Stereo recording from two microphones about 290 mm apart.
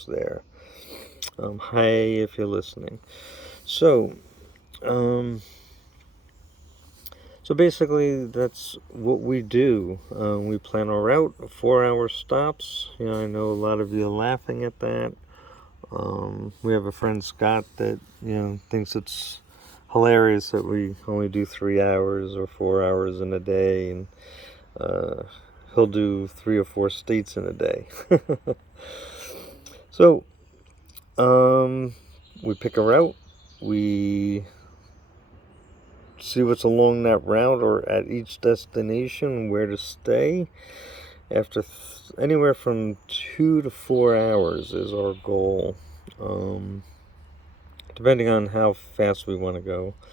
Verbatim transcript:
there. Um, hi, if you're listening. So, um, so basically, that's what we do. Uh, we plan our route, four-hour stops. You know, I know a lot of you are laughing at that. Um, we have a friend, Scott, that, you know, thinks it's hilarious that we only do three hours or four hours in a day, and uh, he'll do three or four states in a day. So, um, we pick a route, we see what's along that route or at each destination, where to stay. After th- anywhere from two to four hours is our goal, um, depending on how fast we want to go.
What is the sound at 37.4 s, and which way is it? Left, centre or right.
Speech, right.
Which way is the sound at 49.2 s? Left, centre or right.
Right.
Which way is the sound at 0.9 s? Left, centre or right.
Right.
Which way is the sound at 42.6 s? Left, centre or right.
Right.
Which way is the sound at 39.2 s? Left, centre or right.
Right.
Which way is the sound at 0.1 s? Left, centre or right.
Right.